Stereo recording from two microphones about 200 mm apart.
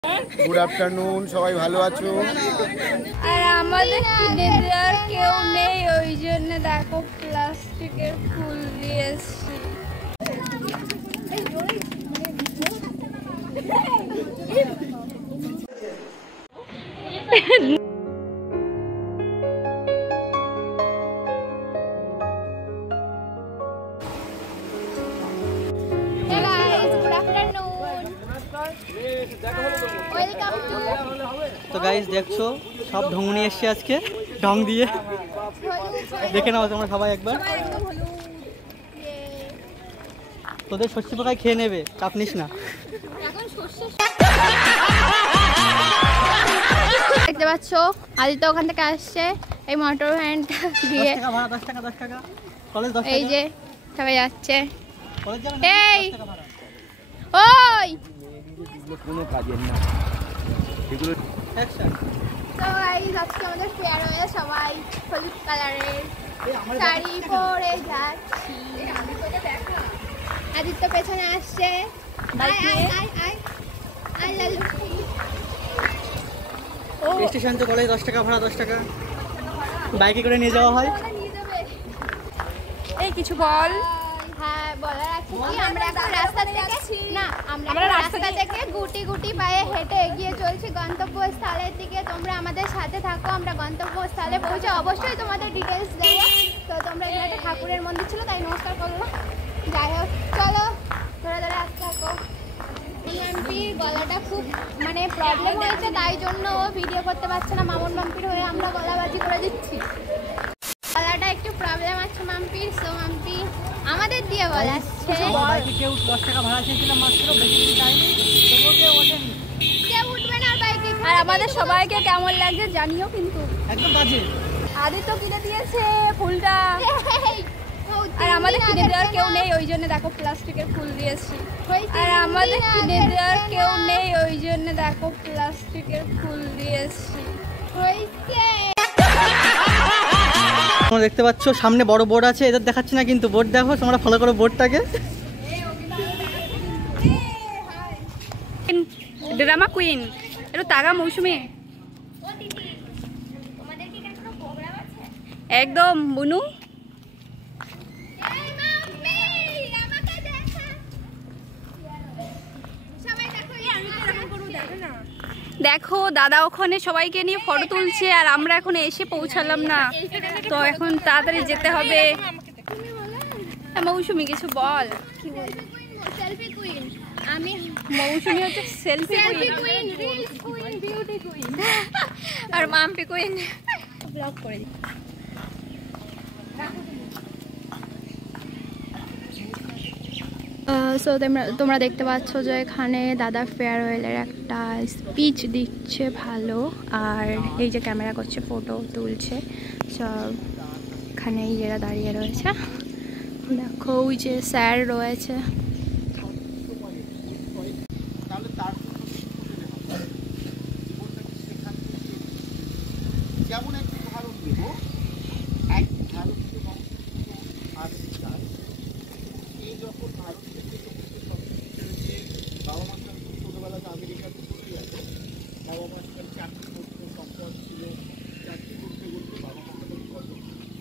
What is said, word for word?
Good afternoon, সবাই ভালো আছো? আর আমাদের কিনে দেওয়ার কেউ নেই, ওই জন্য দেখো প্লাস্টিকের ফুল দিয়ে এসছি। তো গাইস দেখছো সব ঢং নিয়ে এসছে আজকে, ঢং দিয়ে দেখে নাও তোমরা সবাই একবার। তোদের শস্য পোকায় খেয়ে নেবে, চাপ নিস না। দেখতে পাচ্ছ আদিত্য ওখান থেকে আসছে এই মোটর ভ্যানটা দিয়ে। দশ টাকা দশ টাকা কলেজ, এই যে সবাই যাচ্ছে। এই ওই কোনো কাজের না এগুলো। তো গাইস আজকে আমাদের ফেয়ার হয়ে সবাই হলুদ কালারের শাড়ি পরে যাচ্ছি। আদিত্য পেছনে আসছে। আয় আয় আয় আয় আয় লালু। স্টেশন তো কলেজ দশ টাকা ভাড়া, দশ টাকা বাইকে করে নিয়ে যাওয়া হয়। এই কিছু বল। হ্যাঁ বলার আছে কি, আমরা এখন রাস্তা থেকে না আমরা রাস্তা থেকে গুটি গুটি পায়ে হেঁটে এগিয়ে চলছি গন্তব্যস্থলের দিকে। তোমরা আমাদের সাথে থাকো, আমরা গন্তব্যস্থলে পৌঁছে অবশ্যই তোমাদের ডিটেলস দেবো। তো তোমরা এখানে একটা ঠাকুরের মন্দির ছিল তাই নমস্কার করলো। যাই হোক চলো ধরে ধরে আসতে থাকো। মাম্পির গলাটা খুব মানে প্রবলেম হয়েছে, তাই জন্য ও ভিডিও করতে পারছে না। মামুন মাম্পির হয়ে আমরা গলাবাজি করে দিচ্ছি। গলাটা একটু প্রবলেম আছে মাম্পির, সো মাম্পি আমাদের দিয়ে বলাচ্ছে। বাইকে কেউ দশ টাকা ভাড়া চেয়েছিলাম মাত্র, বেশি বেশি টাইমে তবুও কেউ ওঠেনি, কেউ উঠবে না বাইকে। আর আমাদের সবাইকে কেমন লাগছে জানিও কিন্তু। একদম বাজে। আদিত্য কিনে দিয়েছে ফুলটা, আর আমাদের কিনে দেওয়ার কেউ নেই, ওই জন্য দেখো প্লাস্টিকের ফুল দিয়েছি। আর আমাদের কিনে দেওয়ার কেউ নেই, ওই জন্য দেখো প্লাস্টিকের ফুল দিয়েছি। তোমরা দেখতে পাচ্ছ সামনে বড় বোর্ড আছে, এদের দেখাচ্ছি না কিন্তু বোর্ড দেখো, তোমরা ফলো করো বোর্ডটাকে। ড্রামা কুইন একটু তাগা মৌসুমী একদম বুনু। দেখো দাদা ওখানে সবাইকে নিয়ে ফটো তুলছে, আর আমরা এখন এসে পৌঁছালাম না, তো এখন তাড়াতাড়ি যেতে হবে। মৌসুমী কিছু বল। সেলফি কুইন আমি, মৌসুমী হচ্ছে selfie queen, reels queen, beauty queen, আর মাম্পি কুইন ব্লগ করে দিই। সো তোমরা তোমরা দেখতে পাচ্ছ যে এখানে দাদা ফেয়ারওয়েলের একটা স্পিচ দিচ্ছে ভালো, আর এই যে ক্যামেরা করছে ফটো তুলছে সব, এখানে ইয়েরা দাঁড়িয়ে রয়েছে। দেখো ওই যে স্যার রয়েছে। যেমন একটা উদাহরণ দেব, এক ভারতীয় আবিষ্কার এই যখন ভারত থেকে বাবা মাস্টার ছোটবেলাতে আমেরিকাতে চলে গেছে, বাবা মাস্টার চাকরি করতে সম্পদ ছিল, চাকরি করতে করতে বাবা মাস্টার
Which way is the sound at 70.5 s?
35° left (ahead or behind).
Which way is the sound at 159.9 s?
55° left (ahead or behind).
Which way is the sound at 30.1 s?
10° left (ahead or behind).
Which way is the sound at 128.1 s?
10° left (ahead or behind).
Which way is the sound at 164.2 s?
30° right (ahead or behind).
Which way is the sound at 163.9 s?
15° right (ahead or behind).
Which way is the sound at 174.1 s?
10° right (ahead or behind).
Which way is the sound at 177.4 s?
15° left (ahead or behind).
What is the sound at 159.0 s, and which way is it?
Children playing, 35° left (ahead or behind).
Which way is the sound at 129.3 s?
Centre (ahead or behind).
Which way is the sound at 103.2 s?
30° left (ahead or behind).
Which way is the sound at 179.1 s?
75° left (ahead or behind).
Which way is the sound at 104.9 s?
10° left (ahead or behind).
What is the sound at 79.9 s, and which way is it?
Speech, 55° right (ahead or behind).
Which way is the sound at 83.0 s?
10° right (ahead or behind).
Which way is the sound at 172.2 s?
45° left (ahead or behind).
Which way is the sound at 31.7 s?
Centre (ahead or behind).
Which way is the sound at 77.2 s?
50° right (ahead or behind).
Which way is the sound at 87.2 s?
5° left (ahead or behind).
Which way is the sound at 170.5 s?
5° left (ahead or behind).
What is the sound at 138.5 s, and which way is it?
Music, 30° left (ahead or behind).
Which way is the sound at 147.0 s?
Centre (ahead or behind).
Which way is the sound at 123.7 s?
45° left (ahead or behind).